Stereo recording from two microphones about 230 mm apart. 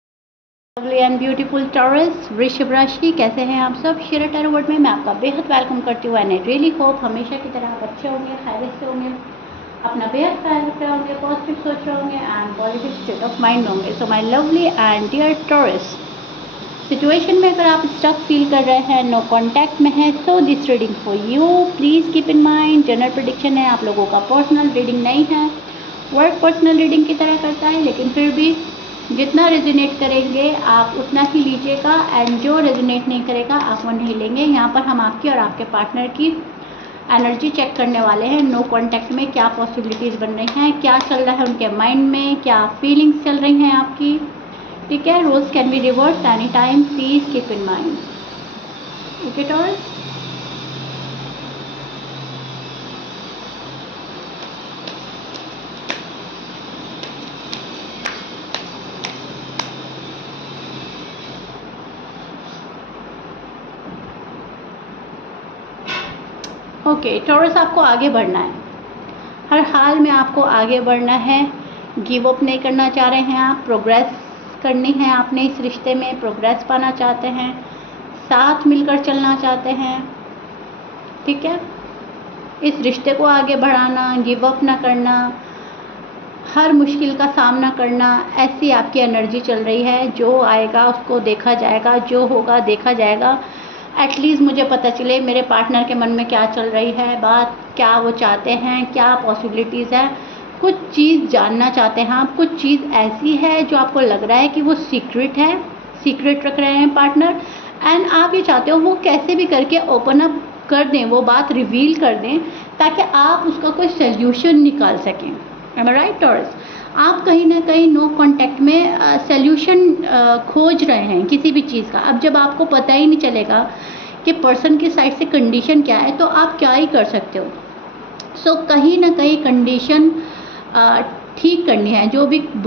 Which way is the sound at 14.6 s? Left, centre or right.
Right.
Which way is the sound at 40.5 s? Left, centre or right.
Right.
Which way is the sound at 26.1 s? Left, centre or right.
Right.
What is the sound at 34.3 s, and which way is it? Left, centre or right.
A woman's voice, right.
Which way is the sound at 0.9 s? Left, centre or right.
Right.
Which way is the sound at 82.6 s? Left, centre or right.
Right.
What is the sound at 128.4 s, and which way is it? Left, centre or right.
A woman's voice, right.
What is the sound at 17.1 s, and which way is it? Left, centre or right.
A woman's voice, right.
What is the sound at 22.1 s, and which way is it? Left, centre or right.
A woman's voice, right.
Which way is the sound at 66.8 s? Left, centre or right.
Right.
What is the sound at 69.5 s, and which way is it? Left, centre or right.
A woman's voice, right.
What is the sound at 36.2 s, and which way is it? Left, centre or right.
A woman's voice, right.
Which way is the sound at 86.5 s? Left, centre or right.
Right.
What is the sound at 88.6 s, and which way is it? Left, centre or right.
A woman's voice, right.